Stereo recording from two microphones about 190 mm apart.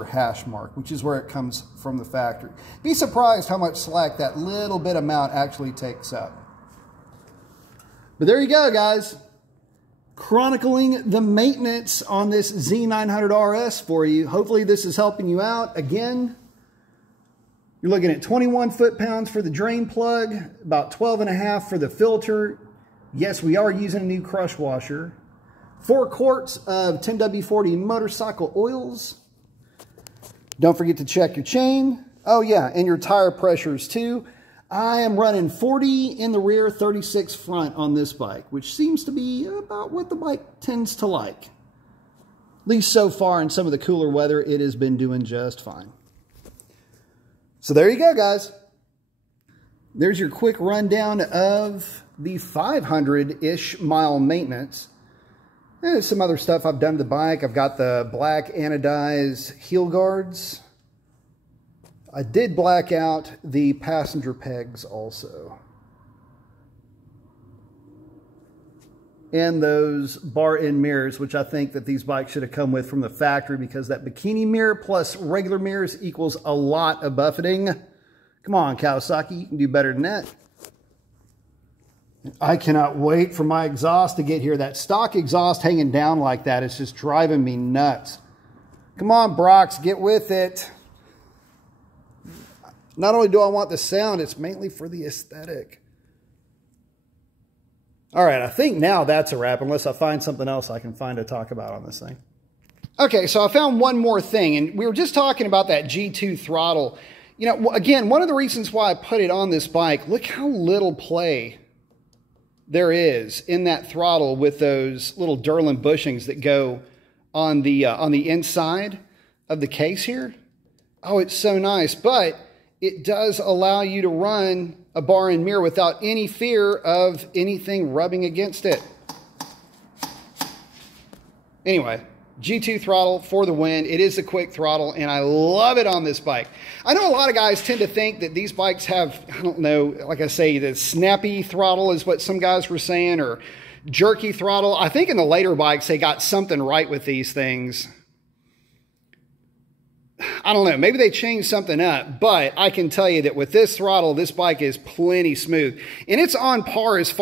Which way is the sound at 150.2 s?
5° right (ahead or behind).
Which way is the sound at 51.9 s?
10° right (ahead or behind).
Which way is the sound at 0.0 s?
10° left (ahead or behind).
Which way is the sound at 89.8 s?
5° right (ahead or behind).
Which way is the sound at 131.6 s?
Centre (ahead or behind).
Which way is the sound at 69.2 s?
10° right (ahead or behind).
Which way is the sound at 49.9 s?
25° right (ahead or behind).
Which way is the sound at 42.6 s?
30° right (ahead or behind).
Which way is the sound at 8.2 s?
15° right (ahead or behind).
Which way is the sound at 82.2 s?
5° left (ahead or behind).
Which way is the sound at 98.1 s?
5° right (ahead or behind).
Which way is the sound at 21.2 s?
10° right (ahead or behind).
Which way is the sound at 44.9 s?
25° right (ahead or behind).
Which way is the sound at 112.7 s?
5° right (ahead or behind).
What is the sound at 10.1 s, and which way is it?
Speech, 35° right (ahead or behind).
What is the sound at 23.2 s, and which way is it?
Speech, 10° right (ahead or behind).